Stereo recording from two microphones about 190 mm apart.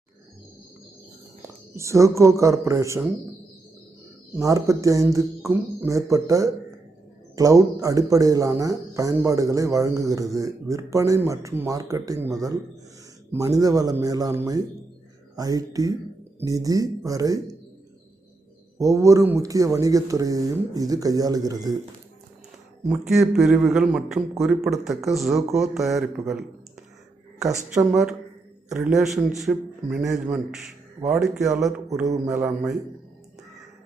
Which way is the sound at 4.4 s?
15° right (ahead or behind).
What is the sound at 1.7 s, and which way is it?
Speech, 15° right (ahead or behind).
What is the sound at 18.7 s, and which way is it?
A man's voice, 15° right (ahead or behind).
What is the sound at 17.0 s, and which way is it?
Speech, 20° right (ahead or behind).